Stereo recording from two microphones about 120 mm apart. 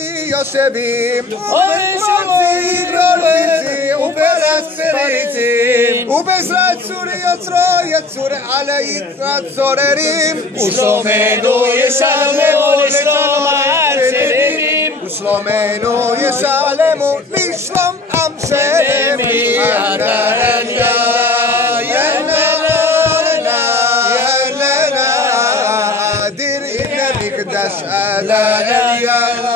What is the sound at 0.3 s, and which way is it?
Music, 20° right (ahead or behind).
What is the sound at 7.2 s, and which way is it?
Male singing, 20° right (ahead or behind).